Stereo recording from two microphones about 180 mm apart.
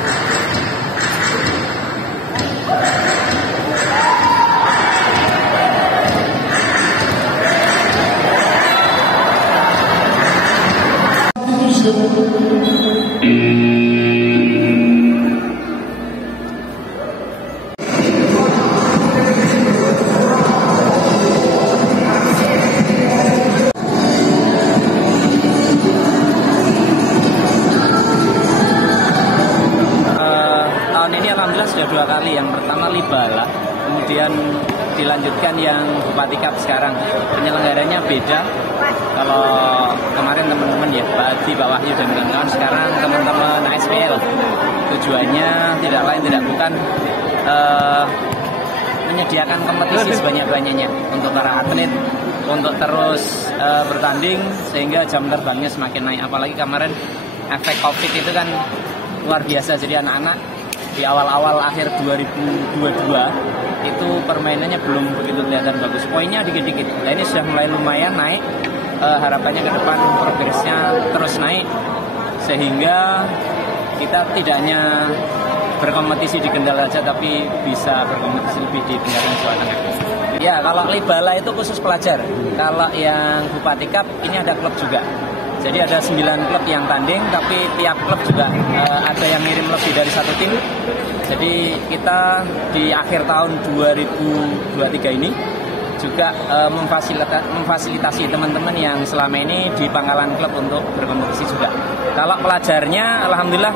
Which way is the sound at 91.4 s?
15° left (ahead or behind).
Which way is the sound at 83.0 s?
20° left (ahead or behind).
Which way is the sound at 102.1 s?
15° left (ahead or behind).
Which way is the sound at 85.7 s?
15° left (ahead or behind).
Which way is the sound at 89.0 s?
15° left (ahead or behind).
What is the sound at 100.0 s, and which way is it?
Speech, 15° left (ahead or behind).